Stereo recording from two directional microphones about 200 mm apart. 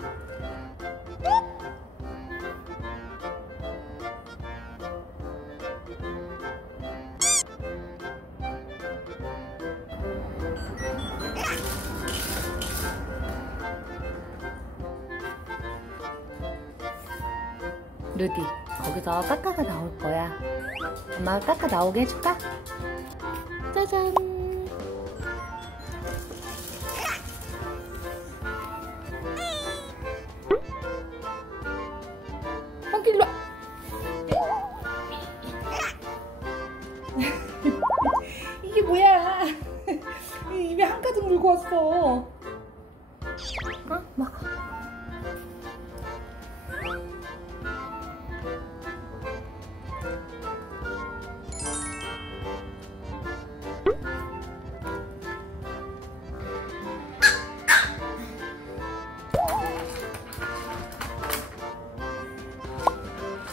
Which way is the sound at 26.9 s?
Centre (ahead or behind).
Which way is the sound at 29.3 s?
Centre (ahead or behind).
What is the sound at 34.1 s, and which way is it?
Music, centre (ahead or behind).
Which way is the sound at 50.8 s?
Centre (ahead or behind).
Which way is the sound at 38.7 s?
35° right (ahead or behind).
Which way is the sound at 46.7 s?
Centre (ahead or behind).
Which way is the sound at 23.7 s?
30° right (ahead or behind).